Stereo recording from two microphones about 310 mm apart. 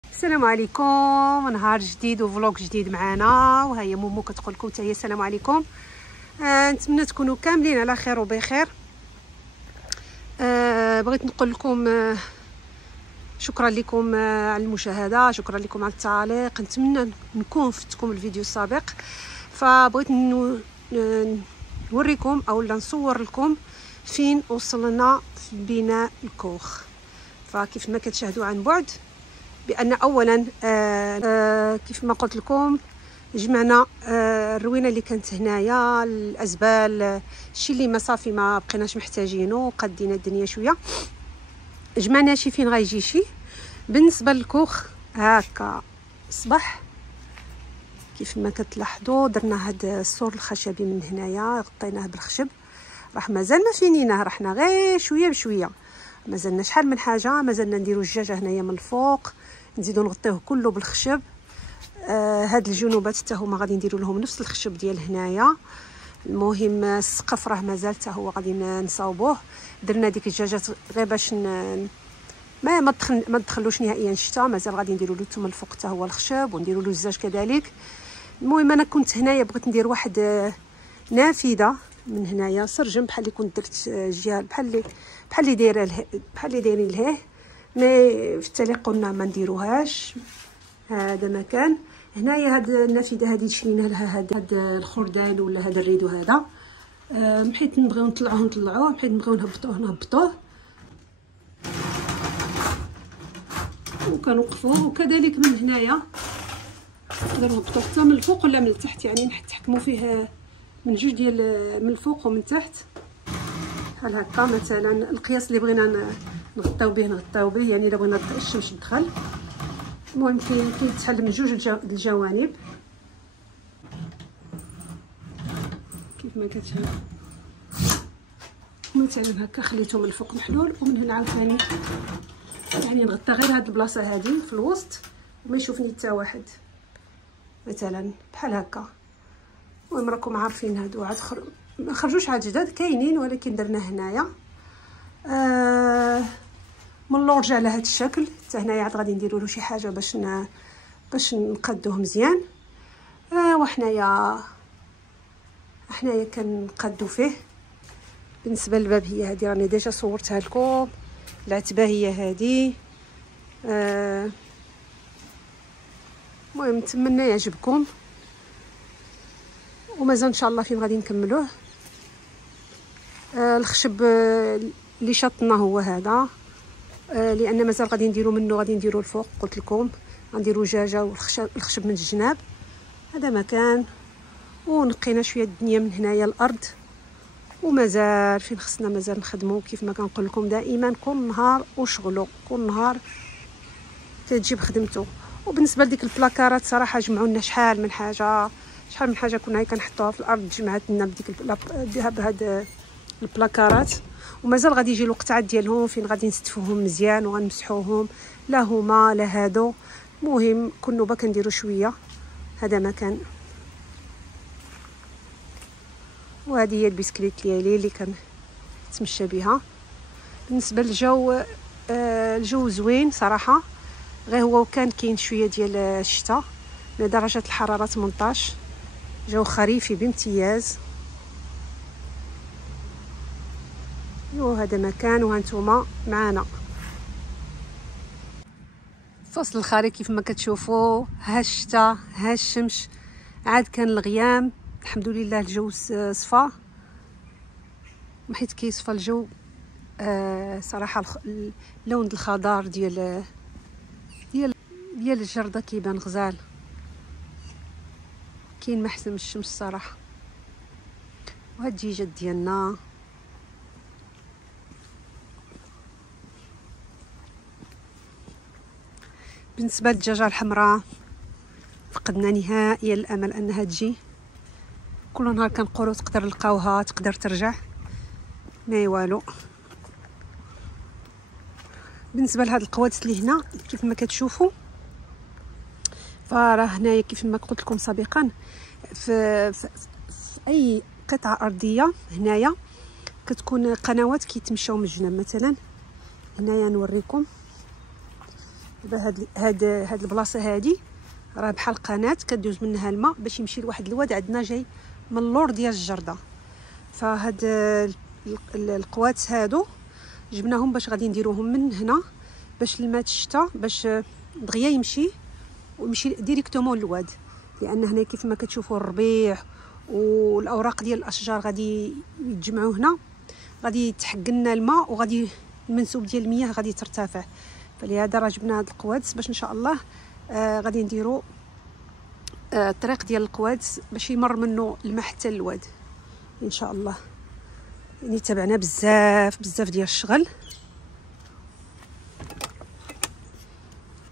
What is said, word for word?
السلام عليكم، نهار جديد وفلوق جديد معنا. وهي مومو كتقول لكم حتى هي السلام عليكم. آه نتمنى تكونوا كاملين على خير وبخير. آه بغيت نقول لكم آه شكرا لكم آه على المشاهده، شكرا لكم على التعليق. نتمنى نكون فتكم الفيديو السابق، فبغيت نوريكم او نصور لكم فين وصلنا في بناء الكوخ. فكيف ما كتشاهدوا عن بعد بان اولا آه آه كيف ما قلت لكم جمعنا آه الروينه اللي كانت هنايا، الازبال، الشيء اللي ما صافي ما بقيناش محتاجينه، قدينا الدنيا شويه، جمعنا شي فين غيجي شي. بالنسبه للكوخ هكا صباح كيف ما كتلاحظوا درنا هاد السور الخشبي من هنايا، غطيناه بالخشب. راه مازال ما فينيناه، رحنا غير شويه بشويه، مازلنا شحال من حاجه. مازلنا نديروا الجاجه هنايا من الفوق، نزيدو نغطيوه كله بالخشب. آه هاد الجنوبات حتى هما غادي نديروا لهم نفس الخشب ديال هنايا. المهم السقف راه مازال حتى هو غادي نصاوبوه. درنا ديك الجاجات غير باش ن... ما ما تدخل ما تدخلوش نهائيا الشتاء، مازال غادي نديروا له تما الفوق حتى هو الخشب، ونديروا له الزاج كذلك. المهم انا كنت هنايا بغيت ندير واحد نافذه من هنايا سرجم بحال اللي كنت درت الجهه بحال اللي بحال اللي دايره بحال اللي دايرين لهيه، مي في التالي قلنا ما نديروهاش. هذا مكان هنايا هاد النافذه هذه شرينا لها هاد, هاد الخردان ولا هذا الريدو هذا، أه بحيث نبغيو نطلعوه نطلعوه، بحيث نبغيو نهبطوه نهبطوه وكنوقفوه. وكذلك من هنايا نقدروا نهبطوه حتى من الفوق ولا من التحت، يعني نتحكموا فيه من جوج ديال من الفوق ومن تحت بحال هكا. مثلا القياس اللي بغينا نغطيو به نغطيو به، يعني الا بغينا الشمس تدخل. المهم كيتحل من جوج الجوانب كيف ما كتشوف. مثلا هكا خليته من الفوق محلول، ومن هنا عاوتاني يعني نغطي غير هاد البلاصه هذه في الوسط وما يشوفني حتى واحد، مثلا بحال هكا. المهم راكم عارفين هادو عاد خر... ما خرجوش عاد جداد، كاينين ولكن درنا هنايا. آه من اللور على هذا الشكل. حتى هنايا عاد غادي نديروا له شي حاجه باش ن... باش نقادوه مزيان. آه وحنايا حنايا كنقادو فيه. بالنسبه للباب هي هذه راني ديجا صورتها لكم. العتبه هي هذه. آه المهم نتمنى يعجبكم، ومازال ان شاء الله فين غادي نكملوه. آه الخشب اللي شطنا هو هذا، آه لان مازال غادي نديرو منه، غادي نديرو الفوق. قلت لكم غنديرو دجاجه والخشب الخشب من الجناب. هذا مكان، ونقينا شويه الدنيا من هنايا الارض، ومازال فين خصنا مازال نخدمو. كيف ما كنقول لكم دائما كل نهار وشغلو، كل نهار كتجيب خدمته. وبالنسبه لديك البلاكارات صراحه جمعوا لنا شحال من حاجه، شحال من حاجه كنا كنحطوها في الارض، جمعت لنا بديك بهاد البلاكارات. ومازال غادي يجي الوقت عاد ديالهم فين غادي نستفوهم مزيان وغنمسحوهم، لا هما لا هادو. المهم كل نوبه كنديروا شويه. هذا مكان، وهذه هي البسكليت ديالي اللي كنتمشى بها. بالنسبه للجو، آه الجو زوين صراحه، غير هو كان كاين شويه ديال الشتاء. درجه الحراره ثمنطاش، جو خريفي بامتياز. وهذا مكان، وهانتوما معنا فصل الخريف كيف ما كتشوفوا. ها الشتاء ها الشمس، عاد كان الغيام. الحمد لله الجو صفا، حيت كيصفى الجو آه صراحه اللون الخضار ديال ديال ديال الجرده كيبان غزال. كاين محسن من الشمس صراحه. وهاد الدجاجات ديالنا بالنسبه للدجاجه الحمراء فقدنا نهائيا الامل انها تجي. كل نهار كنقولوا تقدر نلقاوها، تقدر ترجع، ما والو. بالنسبه لهاد القوادس اللي هنا كيف ما كتشوفوا، فراه هنايا كيف ما قلت لكم سابقا، في, في, في اي قطعه ارضيه هنايا كتكون قنوات كيتمشاو من الجناب. مثلا هنايا نوريكم دابا هاد هاد هاد البلاصه هادي راه بحال قناه كدوز منها الماء باش يمشي لواحد الواد عندنا جاي من اللور ديال الجرده. فهاد القواتس هادو جبناهم باش غادي نديروهم من هنا باش الماء الشتا باش دغيا يمشي ويمشي ديريكتومون للواد. لان هنا كيف ما كتشوفوا الربيع والاوراق ديال الاشجار غادي يتجمعوا هنا، غادي يتحق لنا الماء وغادي المنسوب ديال المياه غادي ترتفع. فلهذا راه جبنا هاد القوادس باش ان شاء الله آه غادي نديروا آه الطريق ديال القوادس باش يمر منه الماء حتى للواد ان شاء الله. يعني تبعنا بزاف بزاف ديال الشغل.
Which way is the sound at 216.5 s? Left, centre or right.
Centre.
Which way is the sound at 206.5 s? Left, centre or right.
Centre.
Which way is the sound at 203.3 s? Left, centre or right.
Centre.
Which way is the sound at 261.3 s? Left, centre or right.
Centre.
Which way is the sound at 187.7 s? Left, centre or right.
Centre.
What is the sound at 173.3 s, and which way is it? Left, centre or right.
Speech, centre.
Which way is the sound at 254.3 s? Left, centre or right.
Centre.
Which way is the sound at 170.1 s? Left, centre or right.
Centre.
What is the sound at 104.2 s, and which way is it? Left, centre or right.
Speech, centre.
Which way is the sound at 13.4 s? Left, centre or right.
Centre.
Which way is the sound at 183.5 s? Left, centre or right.
Centre.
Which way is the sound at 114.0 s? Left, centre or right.
Centre.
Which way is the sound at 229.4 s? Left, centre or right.
Centre.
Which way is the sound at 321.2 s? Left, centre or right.
Centre.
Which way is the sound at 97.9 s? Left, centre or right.
Centre.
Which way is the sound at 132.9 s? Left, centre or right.
Centre.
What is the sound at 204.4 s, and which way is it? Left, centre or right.
Speech, centre.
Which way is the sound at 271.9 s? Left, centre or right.
Centre.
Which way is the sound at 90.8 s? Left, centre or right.
Centre.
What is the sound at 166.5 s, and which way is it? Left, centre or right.
Speech, centre.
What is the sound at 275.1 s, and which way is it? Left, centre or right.
Speech, centre.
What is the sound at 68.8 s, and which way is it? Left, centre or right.
Speech, centre.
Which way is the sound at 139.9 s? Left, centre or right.
Centre.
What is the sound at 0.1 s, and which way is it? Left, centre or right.
Speech, centre.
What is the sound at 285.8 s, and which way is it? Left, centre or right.
Speech, centre.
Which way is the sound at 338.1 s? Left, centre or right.
Centre.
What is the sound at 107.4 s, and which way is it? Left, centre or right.
Speech, right.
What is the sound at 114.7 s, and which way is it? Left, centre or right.
Speech, centre.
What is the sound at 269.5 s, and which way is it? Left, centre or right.
Speech, centre.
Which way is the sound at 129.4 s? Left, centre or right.
Centre.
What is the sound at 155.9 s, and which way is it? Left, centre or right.
A woman's voice, centre.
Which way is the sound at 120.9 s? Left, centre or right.
Centre.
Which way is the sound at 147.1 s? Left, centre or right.
Centre.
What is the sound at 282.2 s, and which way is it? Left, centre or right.
Speech, centre.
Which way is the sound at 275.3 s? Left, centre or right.
Centre.